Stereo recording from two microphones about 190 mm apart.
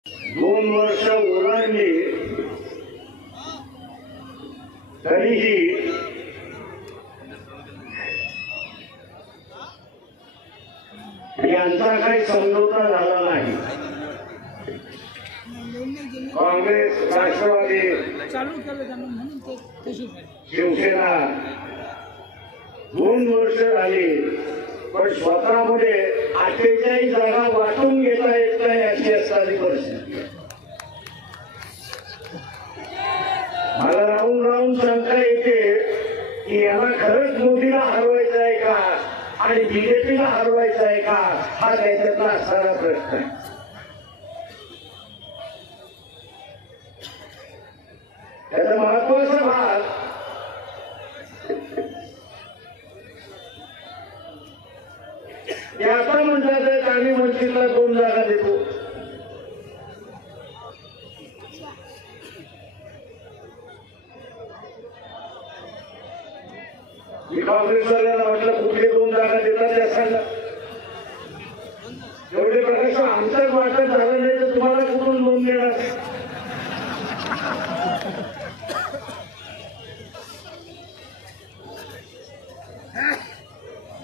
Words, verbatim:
दोन वर्ष ओलांडली तरीही यांचा काही समझोता झाला नाही। काँग्रेस, राष्ट्रवादी, शिवसेना दोन वर्ष झाली पण स्वतःमध्ये अठ्ठेचाळीस जागा वाटून घेता येत नाही अशी असणारी परिस्थिती। मला राहून राहून शंका येते की यांना खरंच मोदीला हरवायचं आहे का आणि बीजेपीला हरवायचं आहे का, हा त्याच्यातला असणारा प्रश्न आहे। त्याचा महत्वाचा भाग आता म्हणतात आम्ही वंचितला दोन जागा देतो, मी काँग्रेसवाल्यांना म्हटलं कुठले दोन जागा देतात त्या सांगा। एवढे प्रकाश आमचाच वाटत झालं नाही तर तुम्हाला कुठून दोन देणार?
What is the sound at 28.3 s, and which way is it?
A man's voice, 55° right (ahead or behind).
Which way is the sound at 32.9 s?
65° right (ahead or behind).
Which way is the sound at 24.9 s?
45° right (ahead or behind).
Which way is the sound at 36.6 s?
45° right (ahead or behind).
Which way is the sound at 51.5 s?
60° right (ahead or behind).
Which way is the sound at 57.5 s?
45° right (ahead or behind).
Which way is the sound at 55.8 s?
45° right (ahead or behind).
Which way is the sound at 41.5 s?
40° right (ahead or behind).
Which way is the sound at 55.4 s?
60° right (ahead or behind).